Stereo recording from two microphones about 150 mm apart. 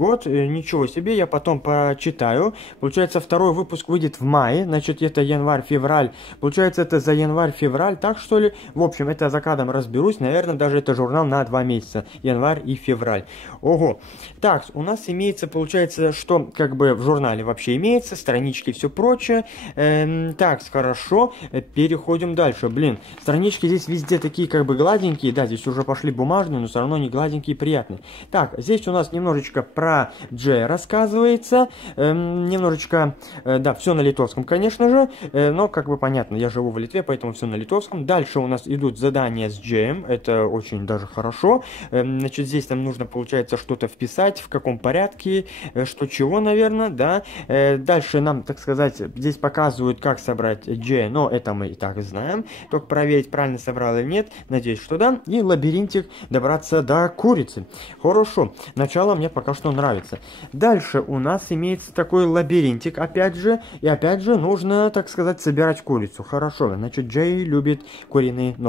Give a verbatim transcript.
Вот, ничего себе, я потом почитаю. Получается, второй выпуск выйдет в мае, значит, это январь-февраль. Получается, это за январь-февраль, так что ли? В общем, это за кадром разберусь, наверное, даже это журнал на два месяца, январь и февраль. Ого. Так, у нас имеется, получается, что как бы в журнале вообще имеется, странички и все прочее. Эм, так, хорошо, переходим дальше. Блин, странички здесь везде такие как бы гладенькие, да, здесь уже пошли бумажные, но все равно не гладенькие и приятные. Так, здесь у нас немножечко про Про Джей рассказывается, эм, немножечко, э, да, все на литовском, конечно же, э, но, как бы понятно, я живу в Литве, поэтому все на литовском. Дальше у нас идут задания с Джеем, это очень даже хорошо, э, значит, здесь нам нужно, получается, что-то вписать, в каком порядке, э, что чего, наверное, да. Э, дальше нам, так сказать, здесь показывают, как собрать Джея, но это мы и так знаем, только проверить, правильно собрал или нет, надеюсь, что да. И лабиринтик добраться до курицы. Хорошо, начало мне пока что нравится. Дальше у нас имеется такой лабиринтик, опять же, и опять же нужно, так сказать, собирать курицу. Хорошо, значит, Джей любит куриные ножки.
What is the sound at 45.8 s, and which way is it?
Speech, 55° left (ahead or behind).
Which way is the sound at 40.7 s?
25° left (ahead or behind).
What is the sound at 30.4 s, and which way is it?
Speech, 35° left (ahead or behind).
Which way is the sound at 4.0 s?
20° left (ahead or behind).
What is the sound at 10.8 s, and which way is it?
Speech, 25° left (ahead or behind).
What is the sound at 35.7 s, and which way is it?
Speech, 20° left (ahead or behind).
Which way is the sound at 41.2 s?
50° left (ahead or behind).